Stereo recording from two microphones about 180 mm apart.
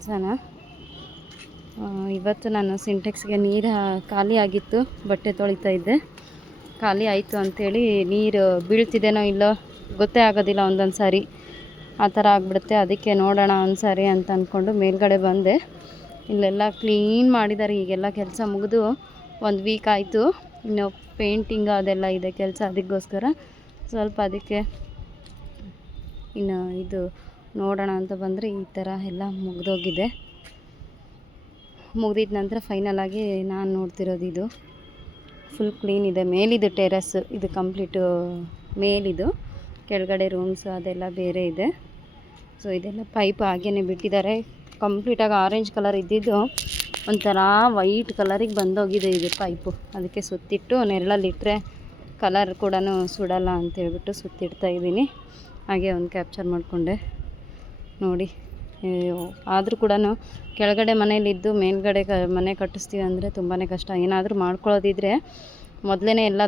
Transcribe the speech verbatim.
ಸನ ಇವತ್ತು ನಾನು ಸಿಂಟೆಕ್ಸ್ಗೆ ನೀರು ಖಾಲಿ ಆಗಿತ್ತು, ಬಟ್ಟೆ ತೊಳಿತಾ ಇದ್ದೆ. ಖಾಲಿ ಆಯಿತು ಅಂಥೇಳಿ ನೀರು ಬೀಳ್ತಿದ್ದೇನೋ ಇಲ್ಲೋ ಗೊತ್ತೇ ಆಗೋದಿಲ್ಲ, ಒಂದೊಂದು ಸಾರಿ ಆ ಥರ ಆಗಿಬಿಡುತ್ತೆ. ಅದಕ್ಕೆ ನೋಡೋಣ ಒಂದು ಸಾರಿ ಅಂತ ಅಂದ್ಕೊಂಡು ಮೇಲ್ಗಡೆ ಬಂದೆ. ಇಲ್ಲೆಲ್ಲ ಕ್ಲೀನ್ ಮಾಡಿದ್ದಾರೆ. ಈಗೆಲ್ಲ ಕೆಲಸ ಮುಗಿದು ಒಂದು ವೀಕ್ ಆಯಿತು. ಇನ್ನು ಪೇಂಟಿಂಗ್ ಅದೆಲ್ಲ ಇದೆ ಕೆಲಸ, ಅದಕ್ಕೋಸ್ಕರ ಸ್ವಲ್ಪ ಅದಕ್ಕೆ ಇನ್ನು ಇದು ನೋಡೋಣ ಅಂತ ಬಂದರೆ ಈ ಥರ ಎಲ್ಲ ಮುಗಿದೋಗಿದೆ. ಮುಗಿದಿದ ನಂತರ ಫೈನಲಾಗಿ ನಾನು ನೋಡ್ತಿರೋದು ಇದು ಫುಲ್ ಕ್ಲೀನ್ ಇದೆ. ಮೇಲಿದು ಟೆರೆಸ್ ಇದು ಕಂಪ್ಲೀಟು ಮೇಲಿದು, ಕೆಳಗಡೆ ರೂಮ್ಸ್ ಅದೆಲ್ಲ ಬೇರೆ ಇದೆ. ಸೊ ಇದೆಲ್ಲ ಪೈಪ್ ಹಾಗೇ ಬಿಟ್ಟಿದ್ದಾರೆ. ಕಂಪ್ಲೀಟಾಗಿ ಆರೆಂಜ್ ಕಲರ್ ಇದ್ದಿದ್ದು ಒಂಥರ ವೈಟ್ ಕಲರಿಗೆ ಬಂದೋಗಿದೆ ಇದು ಪೈಪು. ಅದಕ್ಕೆ ಸುತ್ತಿಟ್ಟು ನೆರಳಲ್ಲಿಟ್ಟರೆ ಕಲರ್ ಕೂಡ ಸುಡಲ್ಲ ಅಂತೇಳ್ಬಿಟ್ಟು ಸುತ್ತಿಡ್ತಾ ಇದ್ದೀನಿ. ಹಾಗೆ ಒಂದು ಕ್ಯಾಪ್ಚರ್ ಮಾಡಿಕೊಂಡೆ ನೋಡಿ. ಆದರೂ ಕೂಡ ಕೆಳಗಡೆ ಮನೇಲಿದ್ದು ಮೇಲ್ಗಡೆ ಕ ಮನೆ ಕಟ್ಟಿಸ್ತೀವಿ ಅಂದರೆ ತುಂಬಾ ಕಷ್ಟ. ಏನಾದರೂ ಮಾಡ್ಕೊಳ್ಳೋದಿದ್ರೆ ಮೊದಲೇ ಎಲ್ಲ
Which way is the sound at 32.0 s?
Centre (ahead or behind).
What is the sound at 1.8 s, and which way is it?
Speech, 10° right (ahead or behind).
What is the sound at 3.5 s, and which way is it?
A woman's voice, 25° right (ahead or behind).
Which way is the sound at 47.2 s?
10° left (ahead or behind).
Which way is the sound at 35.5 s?
10° right (ahead or behind).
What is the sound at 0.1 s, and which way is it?
Speech, 15° right (ahead or behind).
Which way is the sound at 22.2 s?
Centre (ahead or behind).